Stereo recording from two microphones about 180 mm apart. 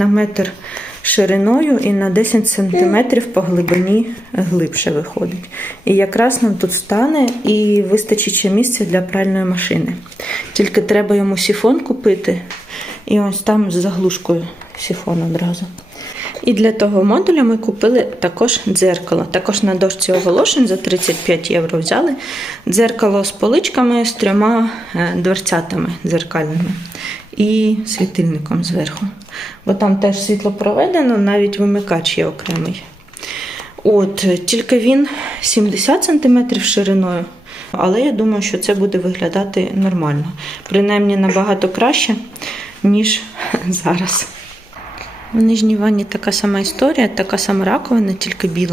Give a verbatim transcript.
На метр шириною і на десять сантиметрів по глибині глибше виходить. І якраз нам тут стане і вистачить ще місця для пральної машини. Тільки треба йому сифон купити, і ось там з заглушкою сифон одразу. І для того модуля ми купили також дзеркало. Також на дошці оголошень за тридцять п'ять євро взяли дзеркало з поличками, з трьома дверцятами дзеркальними і світильником зверху. Бо там теж світло проведено, навіть вимикач є окремий. От, тільки він сімдесят сантиметрів шириною, але я думаю, що це буде виглядати нормально. Принаймні набагато краще, ніж зараз. В нижній ванні така сама історія, така сама раковина, тільки біла.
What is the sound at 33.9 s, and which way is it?
Speech, centre (ahead or behind).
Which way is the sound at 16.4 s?
5° right (ahead or behind).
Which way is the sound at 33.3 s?
Centre (ahead or behind).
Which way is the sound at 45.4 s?
Centre (ahead or behind).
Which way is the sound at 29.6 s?
20° left (ahead or behind).